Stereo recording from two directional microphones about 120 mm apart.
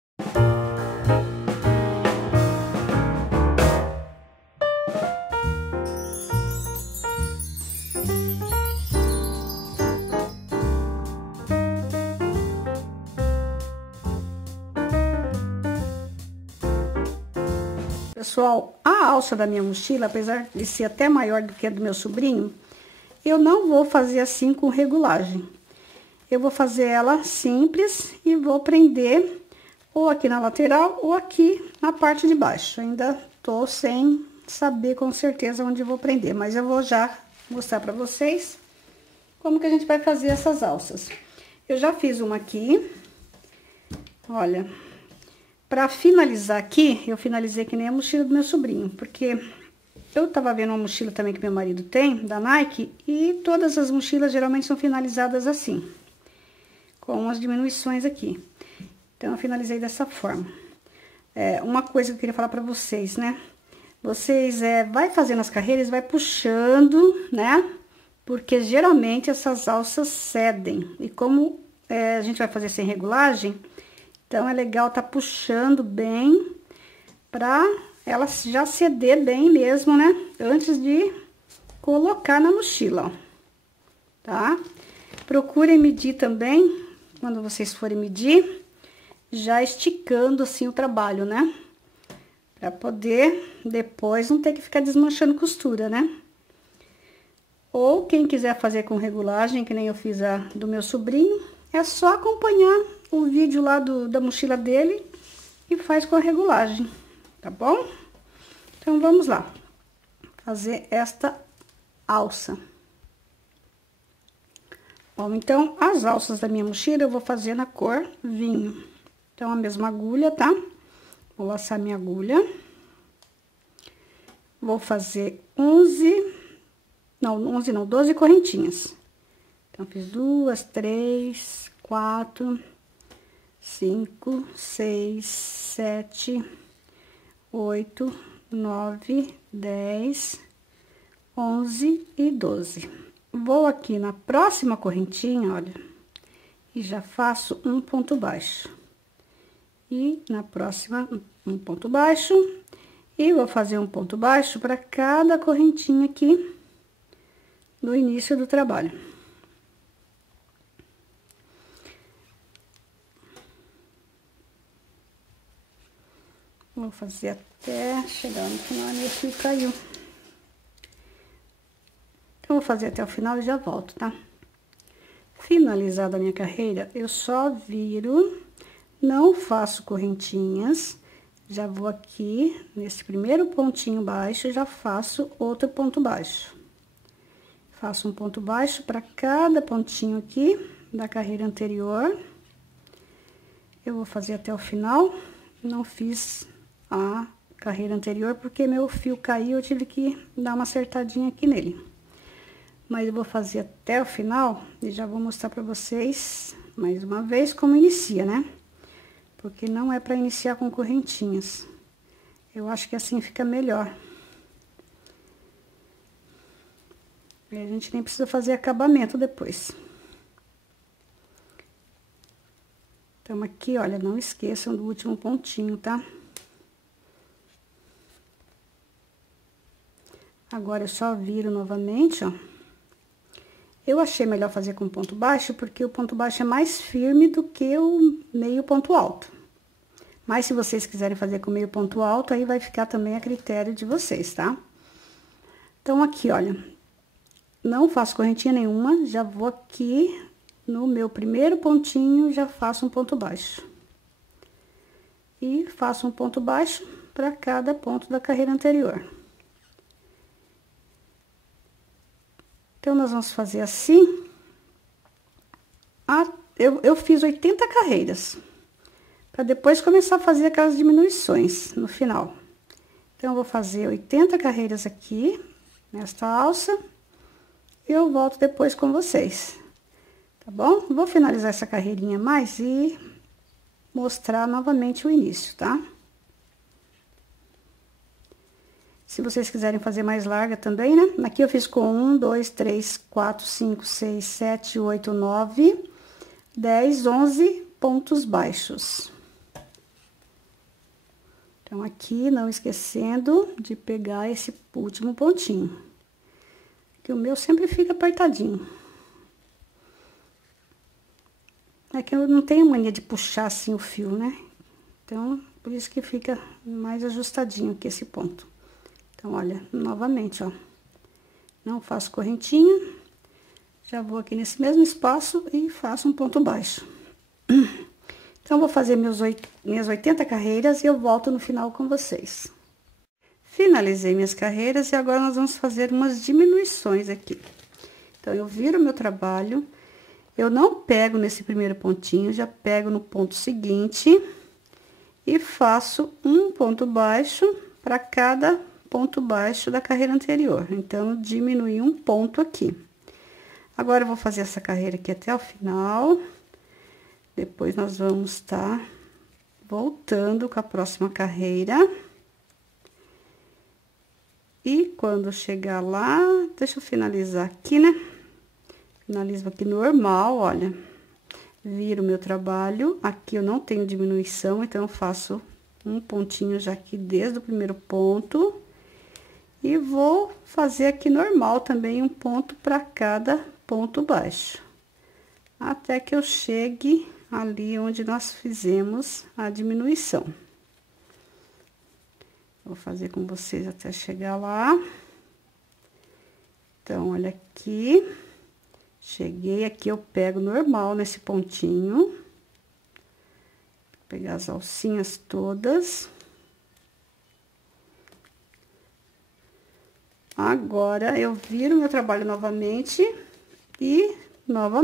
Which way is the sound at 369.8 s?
10° right (ahead or behind).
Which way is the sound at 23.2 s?
25° right (ahead or behind).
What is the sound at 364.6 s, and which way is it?
Speech, 20° right (ahead or behind).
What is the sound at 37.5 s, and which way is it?
A woman's voice, 20° right (ahead or behind).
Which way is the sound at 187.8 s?
20° right (ahead or behind).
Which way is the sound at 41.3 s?
10° right (ahead or behind).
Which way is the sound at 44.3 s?
10° right (ahead or behind).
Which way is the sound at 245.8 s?
20° right (ahead or behind).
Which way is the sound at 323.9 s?
20° right (ahead or behind).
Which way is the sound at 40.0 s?
15° left (ahead or behind).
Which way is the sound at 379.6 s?
20° right (ahead or behind).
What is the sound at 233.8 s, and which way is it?
Speech, 20° right (ahead or behind).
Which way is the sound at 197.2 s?
15° right (ahead or behind).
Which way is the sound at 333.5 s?
20° right (ahead or behind).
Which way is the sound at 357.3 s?
20° right (ahead or behind).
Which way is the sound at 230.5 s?
20° right (ahead or behind).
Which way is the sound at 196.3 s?
20° right (ahead or behind).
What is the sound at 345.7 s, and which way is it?
Speech, 25° right (ahead or behind).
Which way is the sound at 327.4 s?
25° right (ahead or behind).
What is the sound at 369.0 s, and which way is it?
Speech, 20° right (ahead or behind).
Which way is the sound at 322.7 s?
20° right (ahead or behind).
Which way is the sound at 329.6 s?
20° right (ahead or behind).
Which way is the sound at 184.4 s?
20° right (ahead or behind).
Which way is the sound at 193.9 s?
20° right (ahead or behind).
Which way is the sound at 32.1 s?
25° right (ahead or behind).